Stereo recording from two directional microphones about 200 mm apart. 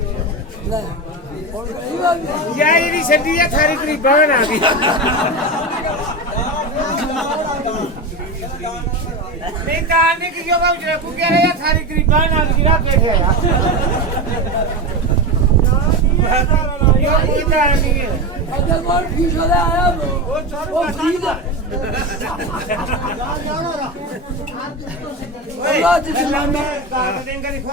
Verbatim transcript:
ਯਾਰ ਇਹਦੀ ਛੱਡੀ ਆ ਸਾਰੀ ਗਰੀਬਾਂ ਬਣਾ ਗਈ ਨਹੀਂ ਤਾਂ ਨਹੀਂ ਕਿ ਜੋਗਾ ਉਜਰਾ ਕੋ ਕਹਿ ਰਿਹਾ ਸਾਰੀ ਗਰੀਬਾਂ ਨਾਲ ਜਿਹੜਾ ਬੈਠਿਆ ਆ ਯਾ ਕੋਈ ਤਾਂ ਨਹੀਂ ਹੈ ਅਜਲ ਮਾਰ ਫੀਸ ਵਾਲਾ ਆਇਆ ਉਹ ਉਹ ਠੀਕ ਹੈ ਓਏ ਅੱਲਾ ਜਿਸ ਨਾਮ ਦਾ ਦੇਂਗਾ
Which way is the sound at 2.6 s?
40° left (ahead or behind).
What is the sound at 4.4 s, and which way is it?
Speech, 25° right (ahead or behind).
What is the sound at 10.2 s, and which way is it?
Speech, 55° right (ahead or behind).